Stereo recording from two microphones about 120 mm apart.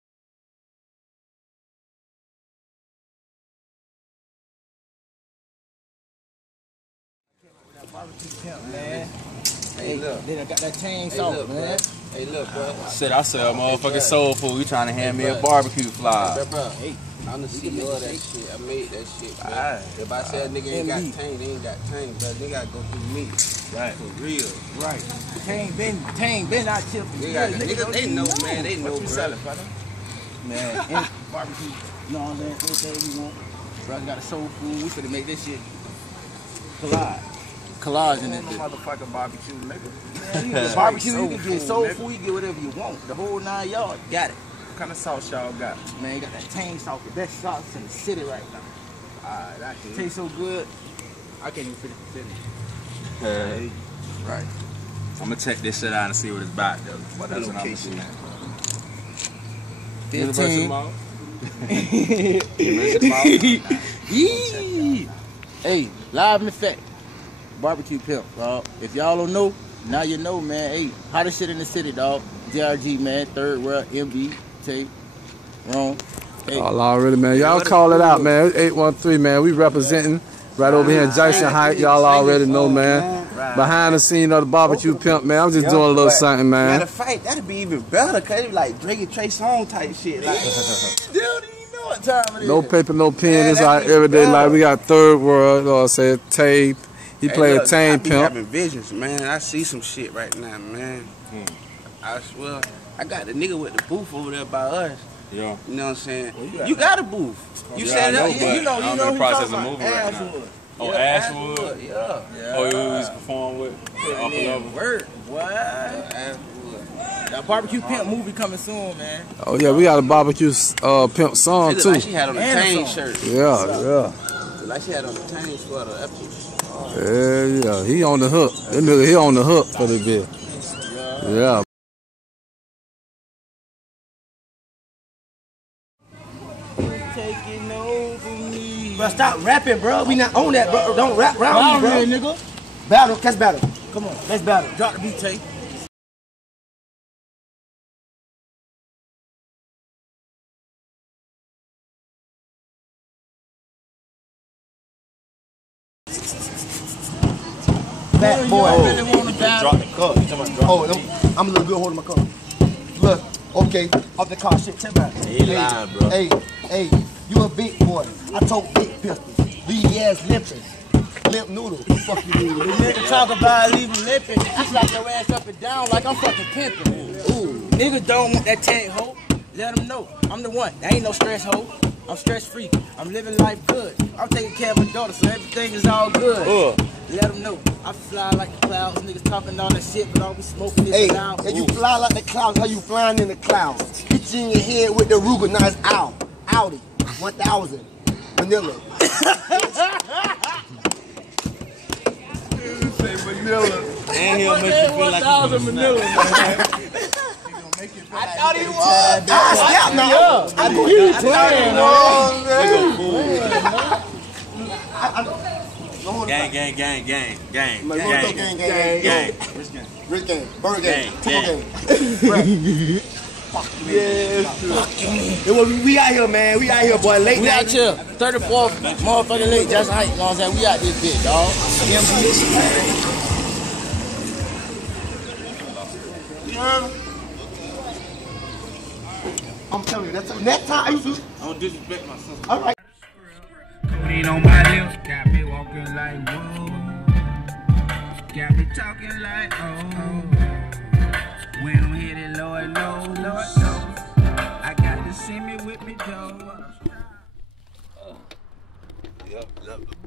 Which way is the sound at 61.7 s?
55° right (ahead or behind).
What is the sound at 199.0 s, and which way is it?
Cough, 25° left (ahead or behind).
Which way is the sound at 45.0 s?
10° left (ahead or behind).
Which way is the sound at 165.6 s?
35° right (ahead or behind).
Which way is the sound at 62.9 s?
65° right (ahead or behind).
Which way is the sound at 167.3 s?
15° left (ahead or behind).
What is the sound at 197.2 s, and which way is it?
Speech, 10° left (ahead or behind).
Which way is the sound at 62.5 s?
45° right (ahead or behind).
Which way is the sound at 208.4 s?
25° right (ahead or behind).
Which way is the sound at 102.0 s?
Centre (ahead or behind).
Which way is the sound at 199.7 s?
20° left (ahead or behind).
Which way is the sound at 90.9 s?
15° right (ahead or behind).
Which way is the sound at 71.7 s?
50° right (ahead or behind).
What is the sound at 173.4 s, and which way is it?
Speech, 30° left (ahead or behind).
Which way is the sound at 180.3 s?
10° left (ahead or behind).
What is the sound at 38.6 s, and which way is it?
Speech, 15° left (ahead or behind).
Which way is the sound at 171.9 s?
85° left.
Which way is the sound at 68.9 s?
25° right (ahead or behind).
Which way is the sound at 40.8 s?
40° right (ahead or behind).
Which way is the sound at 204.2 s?
90° left.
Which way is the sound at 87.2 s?
20° right (ahead or behind).